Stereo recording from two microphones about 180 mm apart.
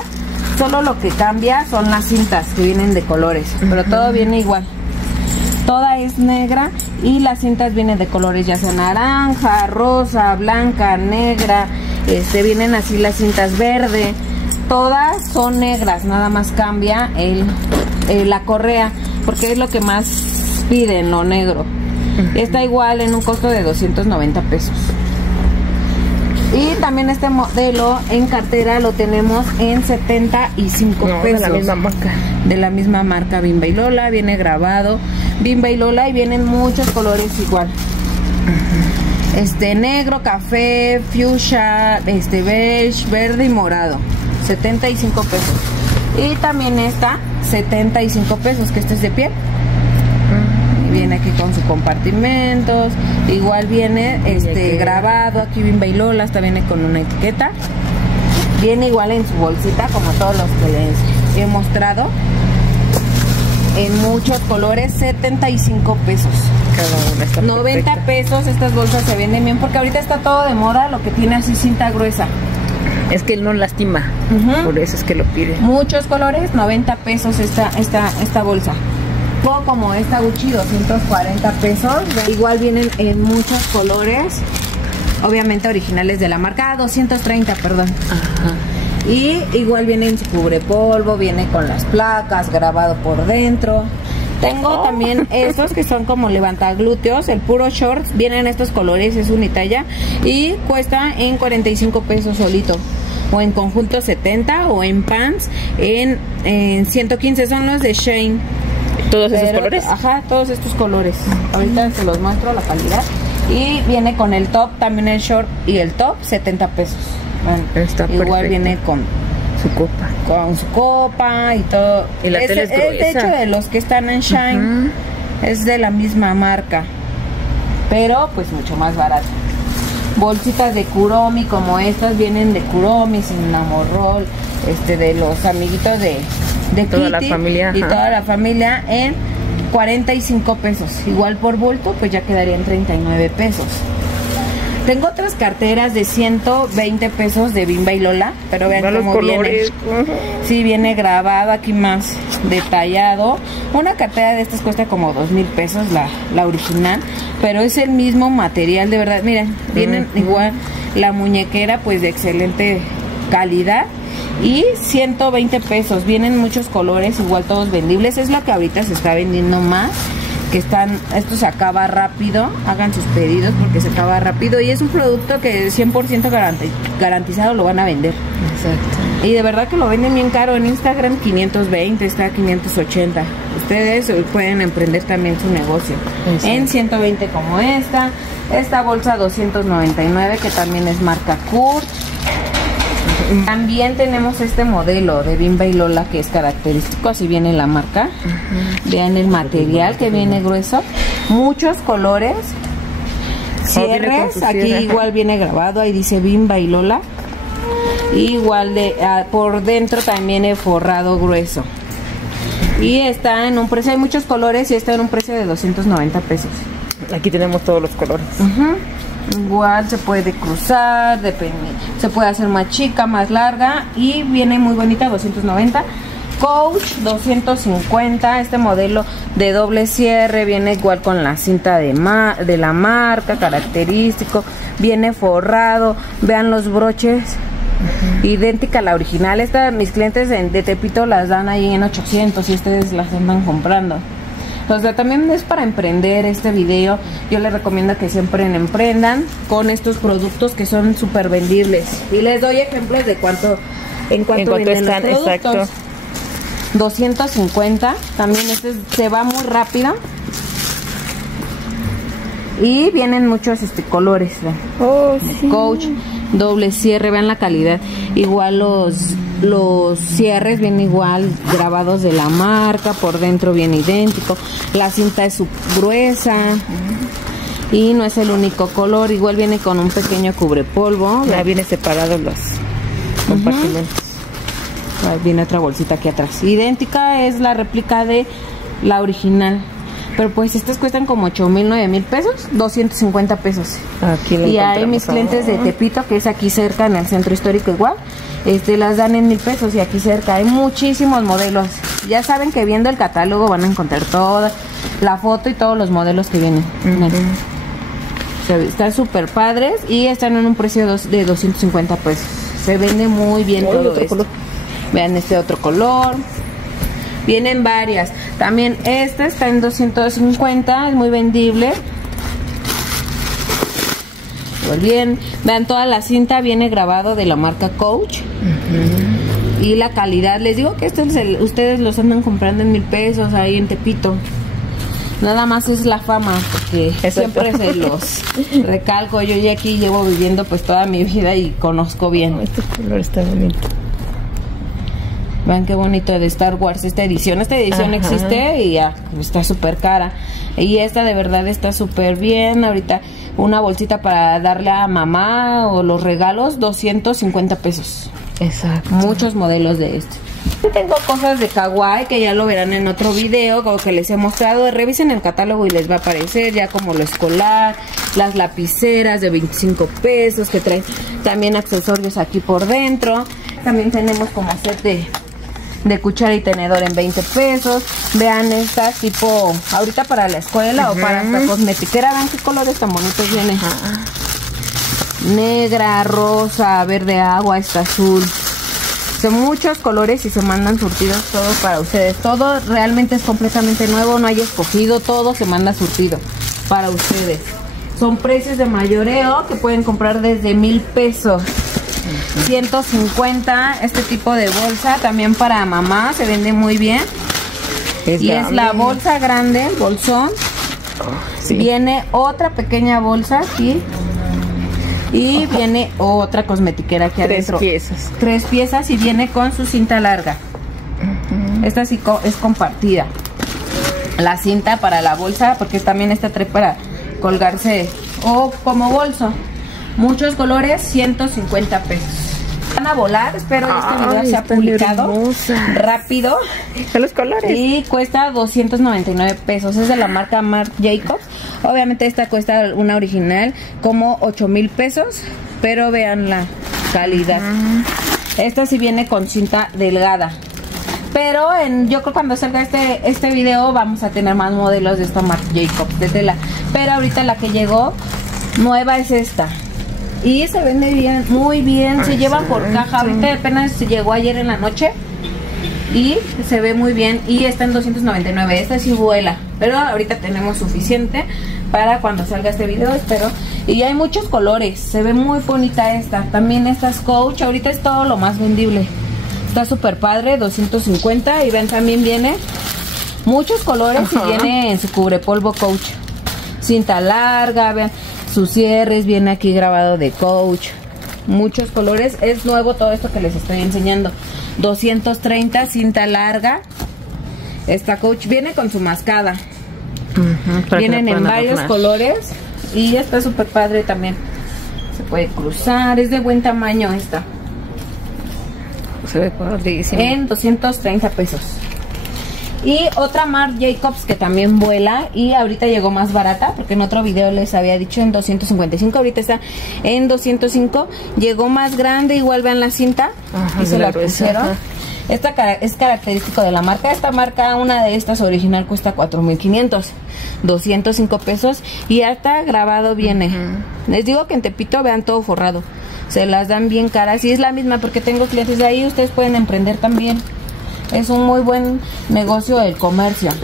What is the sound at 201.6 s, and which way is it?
Speech, 15° left (ahead or behind).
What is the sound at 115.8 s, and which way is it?
Speech, 45° right (ahead or behind).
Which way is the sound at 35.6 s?
50° right (ahead or behind).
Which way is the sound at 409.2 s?
15° left (ahead or behind).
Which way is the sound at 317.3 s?
35° left (ahead or behind).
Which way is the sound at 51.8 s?
50° right (ahead or behind).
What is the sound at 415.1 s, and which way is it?
A woman's voice, 15° left (ahead or behind).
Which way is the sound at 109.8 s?
45° right (ahead or behind).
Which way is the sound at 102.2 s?
50° right (ahead or behind).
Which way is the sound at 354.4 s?
35° left (ahead or behind).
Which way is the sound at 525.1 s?
35° left (ahead or behind).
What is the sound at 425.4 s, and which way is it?
Speech, 5° left (ahead or behind).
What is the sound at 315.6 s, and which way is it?
A woman's voice, 25° left (ahead or behind).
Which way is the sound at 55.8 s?
75° right (ahead or behind).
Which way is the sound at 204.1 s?
40° left (ahead or behind).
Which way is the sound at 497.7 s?
55° left (ahead or behind).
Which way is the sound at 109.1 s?
20° right (ahead or behind).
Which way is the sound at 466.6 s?
5° right (ahead or behind).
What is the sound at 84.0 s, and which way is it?
A woman's voice, 35° left (ahead or behind).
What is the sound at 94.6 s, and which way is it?
A woman's voice, 35° right (ahead or behind).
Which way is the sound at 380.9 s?
10° right (ahead or behind).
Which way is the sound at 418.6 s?
5° left (ahead or behind).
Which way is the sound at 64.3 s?
45° right (ahead or behind).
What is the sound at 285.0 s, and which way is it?
Speech, 35° left (ahead or behind).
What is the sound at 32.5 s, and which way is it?
Speech, 65° right (ahead or behind).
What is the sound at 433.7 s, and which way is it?
Speech, 20° right (ahead or behind).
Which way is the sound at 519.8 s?
50° left (ahead or behind).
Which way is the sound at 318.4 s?
5° left (ahead or behind).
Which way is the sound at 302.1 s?
15° left (ahead or behind).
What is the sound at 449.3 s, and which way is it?
A woman's voice, 30° left (ahead or behind).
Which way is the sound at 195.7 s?
20° left (ahead or behind).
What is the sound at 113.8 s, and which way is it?
A woman's voice, 20° right (ahead or behind).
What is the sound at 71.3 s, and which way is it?
Speech, 10° right (ahead or behind).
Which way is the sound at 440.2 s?
35° left (ahead or behind).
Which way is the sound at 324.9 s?
25° left (ahead or behind).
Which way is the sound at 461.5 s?
10° left (ahead or behind).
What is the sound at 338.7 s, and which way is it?
A woman's voice, 40° left (ahead or behind).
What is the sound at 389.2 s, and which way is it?
Speech, 15° left (ahead or behind).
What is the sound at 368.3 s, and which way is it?
Speech, 65° right (ahead or behind).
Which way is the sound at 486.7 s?
25° left (ahead or behind).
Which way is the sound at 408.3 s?
15° right (ahead or behind).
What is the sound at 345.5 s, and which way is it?
A woman's voice, 40° left (ahead or behind).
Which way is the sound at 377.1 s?
15° right (ahead or behind).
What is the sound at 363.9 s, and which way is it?
Speech, 70° right (ahead or behind).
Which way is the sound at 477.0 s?
30° left (ahead or behind).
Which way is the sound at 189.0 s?
5° left (ahead or behind).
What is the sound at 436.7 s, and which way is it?
Speech, 15° right (ahead or behind).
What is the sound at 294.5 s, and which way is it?
A woman's voice, 20° left (ahead or behind).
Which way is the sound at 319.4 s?
20° left (ahead or behind).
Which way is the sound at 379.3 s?
30° left (ahead or behind).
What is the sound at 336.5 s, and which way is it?
Speech, centre (ahead or behind).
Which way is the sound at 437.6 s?
35° left (ahead or behind).